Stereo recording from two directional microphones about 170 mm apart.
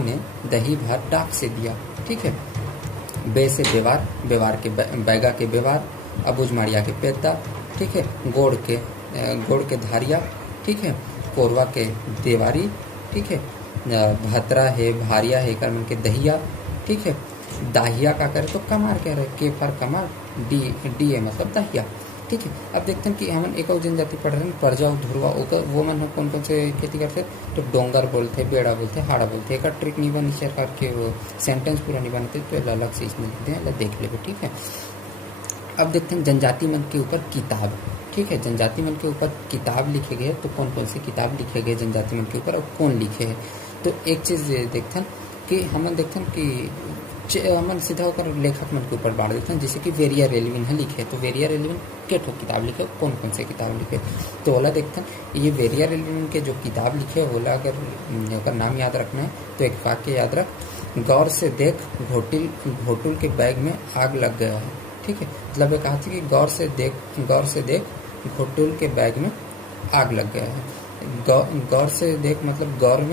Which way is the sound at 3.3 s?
55° left (ahead or behind).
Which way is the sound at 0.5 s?
55° left (ahead or behind).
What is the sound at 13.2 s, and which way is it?
Speech, 55° left (ahead or behind).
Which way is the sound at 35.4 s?
60° left (ahead or behind).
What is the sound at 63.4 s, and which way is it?
Speech, 60° left (ahead or behind).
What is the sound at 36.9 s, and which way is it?
Speech, 55° left (ahead or behind).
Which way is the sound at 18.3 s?
55° left (ahead or behind).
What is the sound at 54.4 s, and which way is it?
Speech, 55° left (ahead or behind).